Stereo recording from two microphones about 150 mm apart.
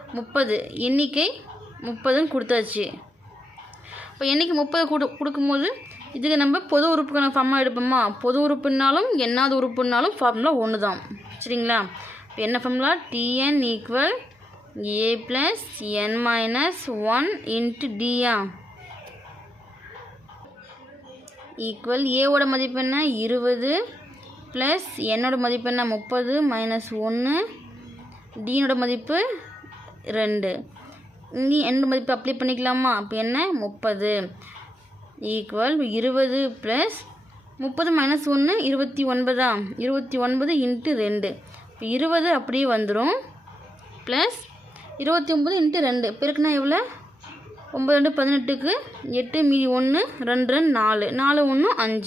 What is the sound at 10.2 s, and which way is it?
Speech, 10° right (ahead or behind).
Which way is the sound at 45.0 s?
20° right (ahead or behind).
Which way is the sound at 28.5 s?
15° right (ahead or behind).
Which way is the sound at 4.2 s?
Centre (ahead or behind).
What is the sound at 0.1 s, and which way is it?
Speech, 10° right (ahead or behind).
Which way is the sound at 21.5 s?
15° right (ahead or behind).